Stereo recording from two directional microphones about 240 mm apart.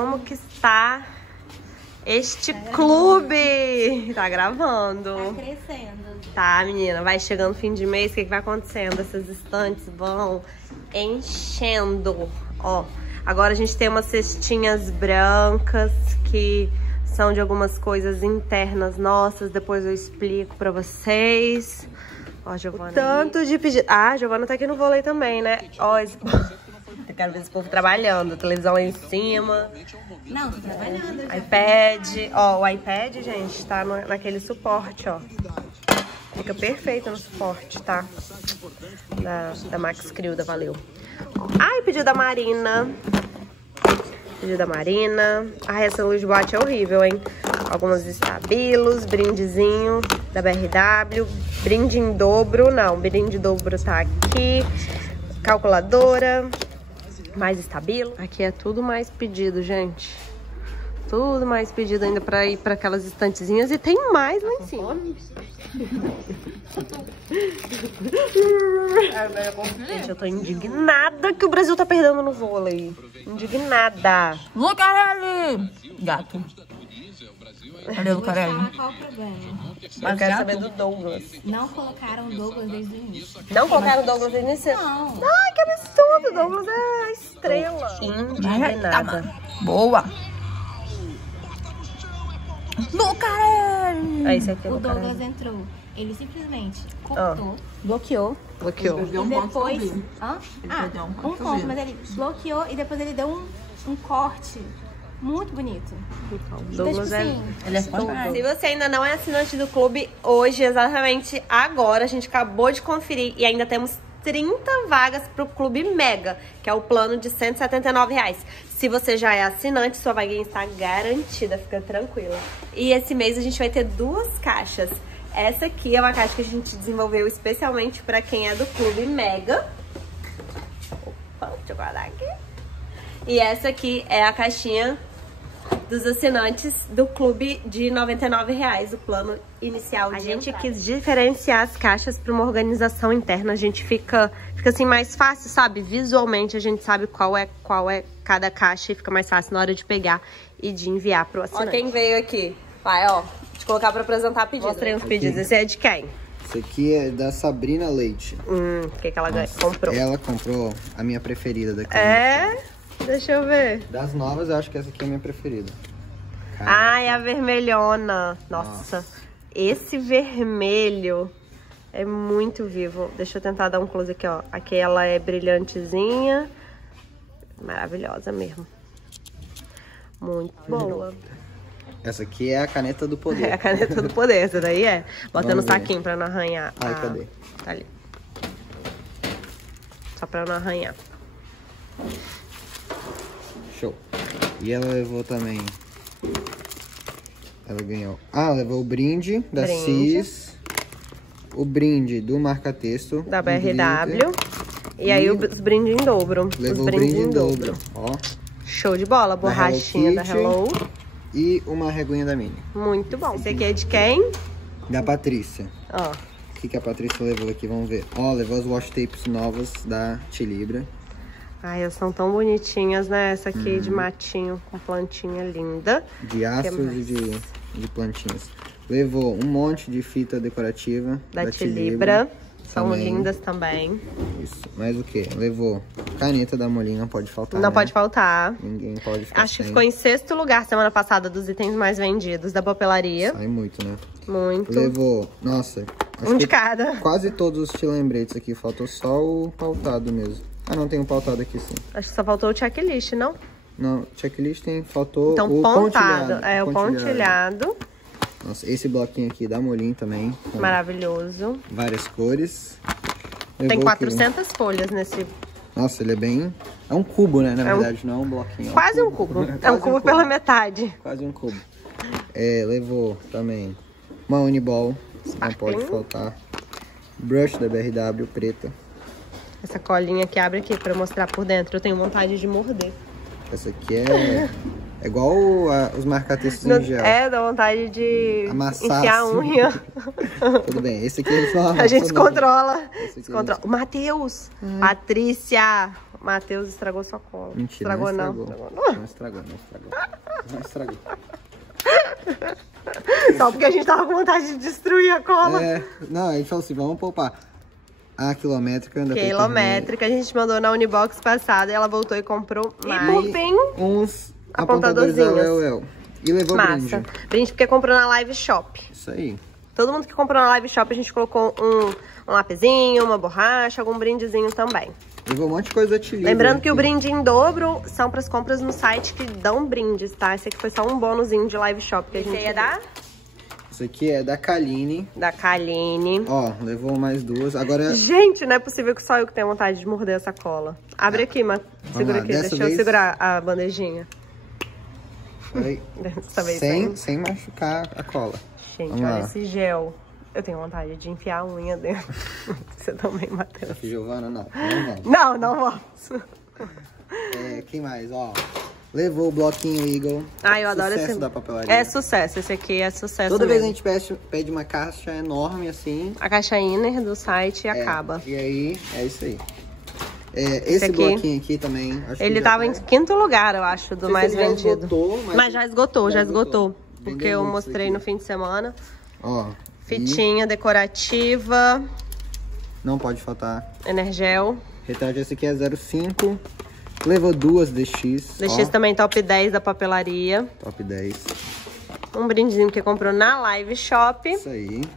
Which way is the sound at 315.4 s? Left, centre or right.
Centre.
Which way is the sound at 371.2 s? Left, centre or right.
Centre.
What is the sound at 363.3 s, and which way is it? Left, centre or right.
Speech, centre.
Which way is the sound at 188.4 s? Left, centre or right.
Left.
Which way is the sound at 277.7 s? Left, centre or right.
Centre.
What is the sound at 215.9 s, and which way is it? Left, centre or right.
Speech, centre.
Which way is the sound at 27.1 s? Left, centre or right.
Left.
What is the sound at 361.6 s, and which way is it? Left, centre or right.
A woman's voice, centre.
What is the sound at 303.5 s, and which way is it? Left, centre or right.
Speech, centre.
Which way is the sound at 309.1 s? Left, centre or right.
Centre.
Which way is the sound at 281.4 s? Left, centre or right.
Centre.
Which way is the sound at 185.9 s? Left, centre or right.
Centre.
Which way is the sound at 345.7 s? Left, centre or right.
Centre.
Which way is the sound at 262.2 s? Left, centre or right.
Centre.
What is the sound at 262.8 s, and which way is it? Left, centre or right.
Crumpling, centre.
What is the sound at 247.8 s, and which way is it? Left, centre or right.
Speech, centre.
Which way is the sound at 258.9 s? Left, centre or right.
Centre.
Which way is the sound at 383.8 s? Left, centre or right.
Centre.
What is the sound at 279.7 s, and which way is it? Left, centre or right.
A woman's voice, centre.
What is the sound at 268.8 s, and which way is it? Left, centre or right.
Speech, centre.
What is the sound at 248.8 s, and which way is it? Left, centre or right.
A man's voice, centre.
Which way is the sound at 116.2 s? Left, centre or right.
Centre.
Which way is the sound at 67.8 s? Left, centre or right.
Centre.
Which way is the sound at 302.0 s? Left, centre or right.
Centre.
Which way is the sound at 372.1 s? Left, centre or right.
Centre.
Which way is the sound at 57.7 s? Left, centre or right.
Centre.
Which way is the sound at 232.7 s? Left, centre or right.
Centre.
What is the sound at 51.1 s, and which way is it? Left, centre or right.
Speech, centre.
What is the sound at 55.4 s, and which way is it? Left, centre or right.
A woman's voice, centre.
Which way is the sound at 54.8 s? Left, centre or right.
Centre.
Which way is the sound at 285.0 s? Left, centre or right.
Centre.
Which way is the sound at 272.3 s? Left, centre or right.
Centre.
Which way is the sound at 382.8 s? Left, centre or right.
Centre.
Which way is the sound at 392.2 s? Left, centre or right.
Centre.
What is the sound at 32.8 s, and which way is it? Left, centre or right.
A woman's voice, centre.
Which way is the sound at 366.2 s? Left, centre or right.
Centre.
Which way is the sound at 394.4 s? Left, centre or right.
Centre.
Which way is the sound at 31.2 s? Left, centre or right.
Centre.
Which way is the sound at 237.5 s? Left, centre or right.
Centre.